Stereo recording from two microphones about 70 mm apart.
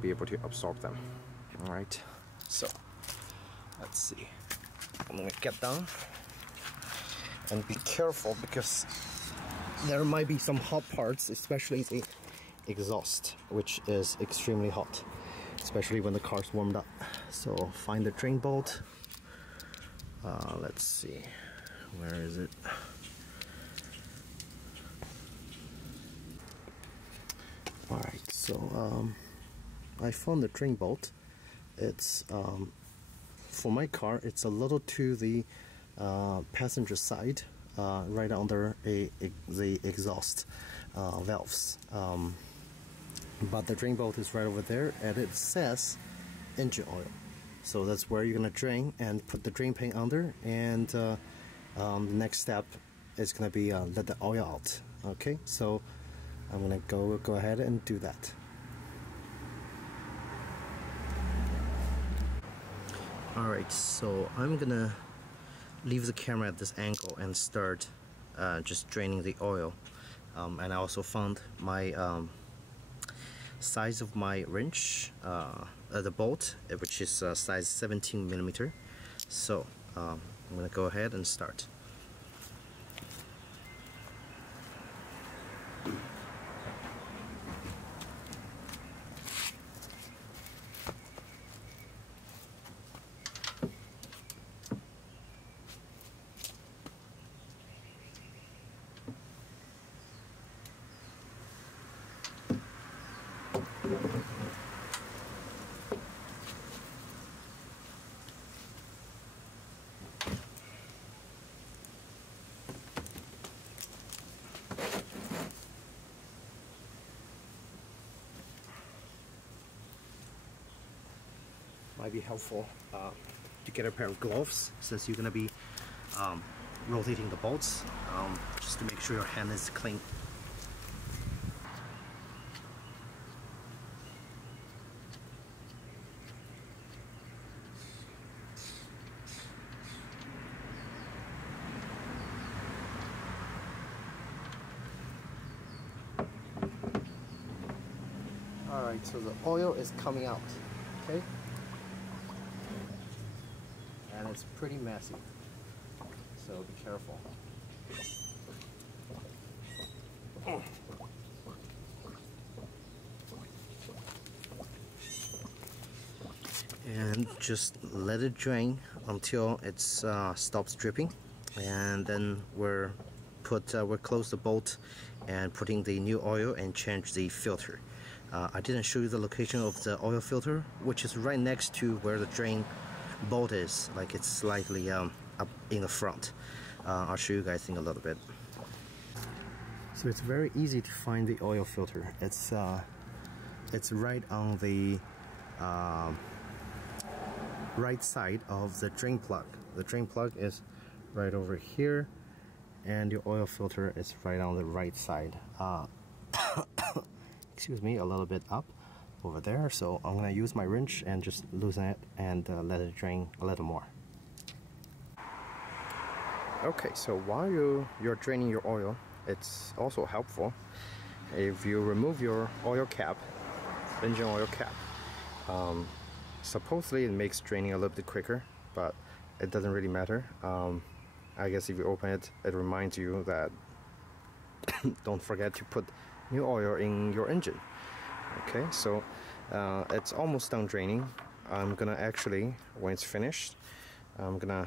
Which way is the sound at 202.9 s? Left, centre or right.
Right.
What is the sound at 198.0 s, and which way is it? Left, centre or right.
Speech, right.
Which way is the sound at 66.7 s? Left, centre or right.
Centre.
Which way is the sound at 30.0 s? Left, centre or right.
Left.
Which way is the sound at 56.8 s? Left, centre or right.
Left.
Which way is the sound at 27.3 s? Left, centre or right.
Centre.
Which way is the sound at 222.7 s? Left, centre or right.
Centre.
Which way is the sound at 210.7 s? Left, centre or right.
Right.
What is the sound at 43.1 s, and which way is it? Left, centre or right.
Speech, left.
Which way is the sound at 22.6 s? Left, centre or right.
Centre.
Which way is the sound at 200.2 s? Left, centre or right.
Right.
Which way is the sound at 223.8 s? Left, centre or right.
Left.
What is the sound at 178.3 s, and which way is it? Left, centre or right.
Speech, centre.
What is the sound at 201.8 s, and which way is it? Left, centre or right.
Speech, centre.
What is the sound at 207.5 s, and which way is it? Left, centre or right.
Speech, right.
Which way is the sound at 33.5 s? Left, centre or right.
Left.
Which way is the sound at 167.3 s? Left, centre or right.
Centre.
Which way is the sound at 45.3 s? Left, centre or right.
Left.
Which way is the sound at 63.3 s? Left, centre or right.
Centre.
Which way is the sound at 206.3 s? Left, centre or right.
Right.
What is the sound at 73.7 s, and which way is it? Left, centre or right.
Speech, centre.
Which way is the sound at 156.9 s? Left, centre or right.
Centre.